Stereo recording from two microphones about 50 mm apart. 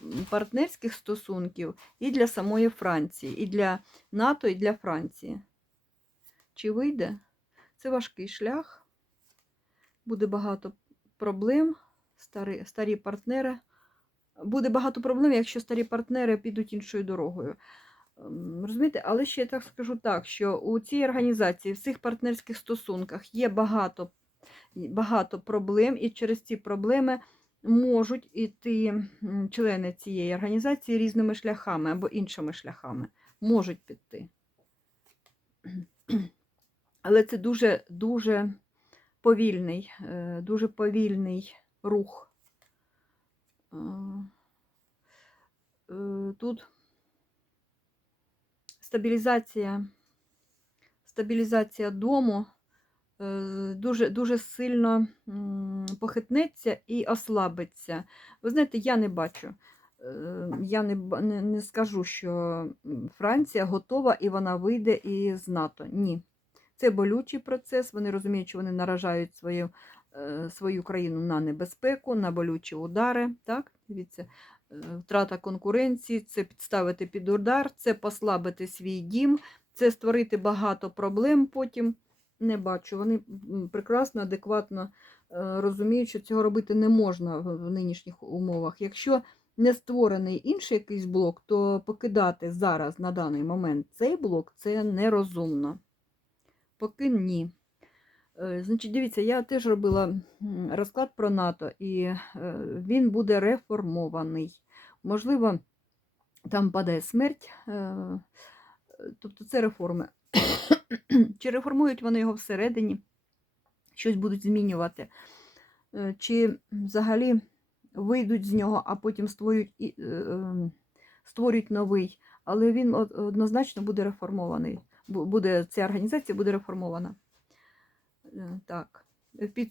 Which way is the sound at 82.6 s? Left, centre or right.
Left.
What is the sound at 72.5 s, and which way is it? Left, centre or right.
Speech, centre.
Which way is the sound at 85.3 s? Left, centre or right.
Left.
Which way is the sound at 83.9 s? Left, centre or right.
Left.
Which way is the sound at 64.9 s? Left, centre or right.
Left.